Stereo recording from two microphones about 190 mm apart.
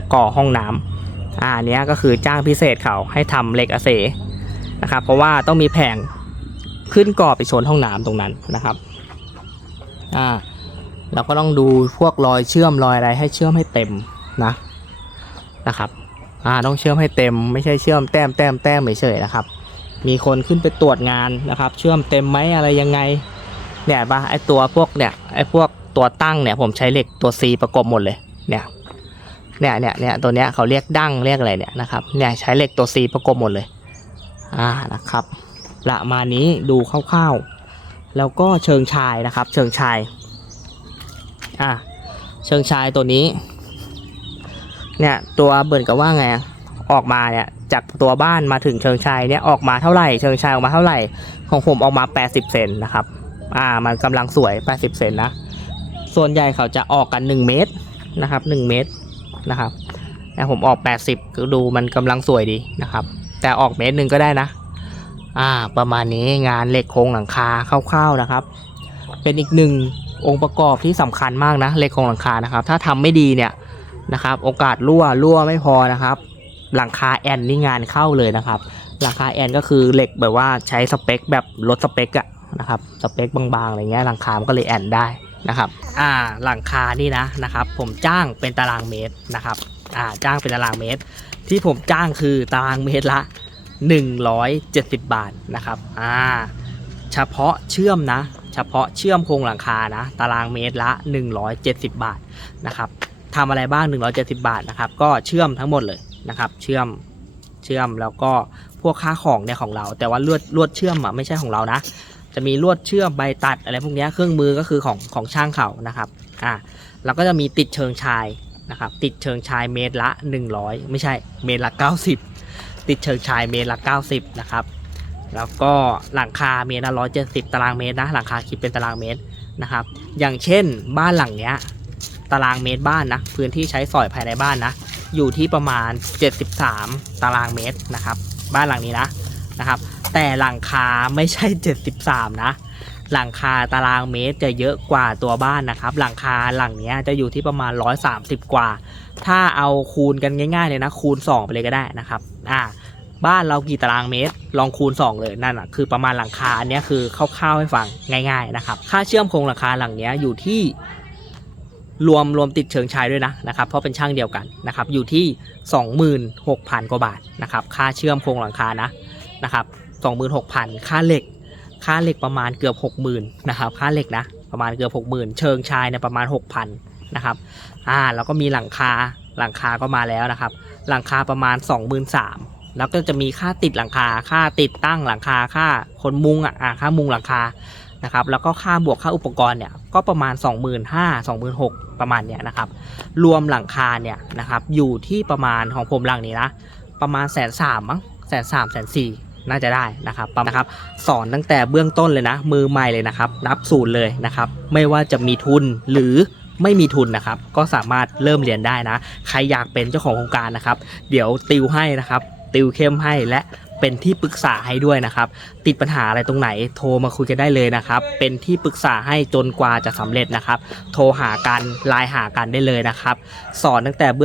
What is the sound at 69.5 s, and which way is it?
Speech, 30° left (ahead or behind).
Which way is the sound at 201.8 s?
5° left (ahead or behind).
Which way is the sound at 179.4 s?
Centre (ahead or behind).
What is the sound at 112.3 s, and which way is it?
Speech, 5° left (ahead or behind).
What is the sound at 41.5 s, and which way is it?
Speech, 20° left (ahead or behind).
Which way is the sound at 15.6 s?
10° left (ahead or behind).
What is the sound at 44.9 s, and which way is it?
Speech, 15° left (ahead or behind).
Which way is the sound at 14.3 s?
15° left (ahead or behind).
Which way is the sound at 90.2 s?
Centre (ahead or behind).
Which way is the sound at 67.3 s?
5° left (ahead or behind).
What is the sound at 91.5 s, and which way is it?
Speech, centre (ahead or behind).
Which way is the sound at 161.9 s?
Centre (ahead or behind).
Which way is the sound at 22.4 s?
25° left (ahead or behind).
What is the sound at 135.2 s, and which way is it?
Speech, 5° left (ahead or behind).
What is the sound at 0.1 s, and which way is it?
Speech, 5° left (ahead or behind).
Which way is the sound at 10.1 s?
25° left (ahead or behind).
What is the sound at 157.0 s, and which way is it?
A man's voice, centre (ahead or behind).